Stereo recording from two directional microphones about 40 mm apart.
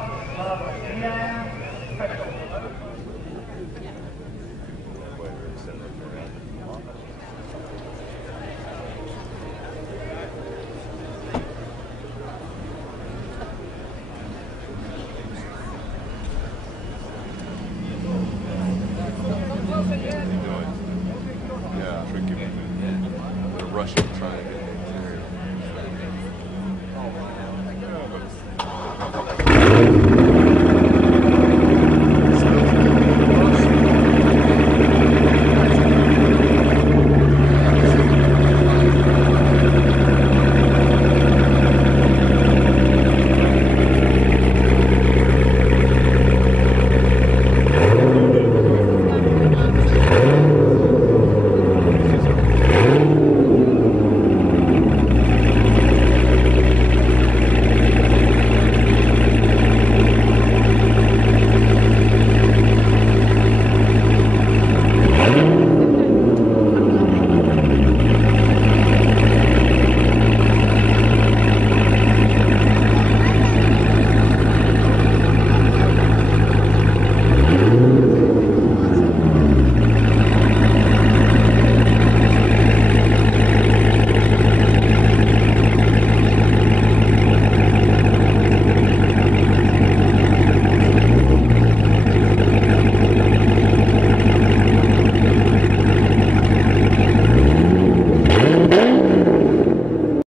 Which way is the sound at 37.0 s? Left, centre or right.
Left.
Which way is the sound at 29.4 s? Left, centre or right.
Left.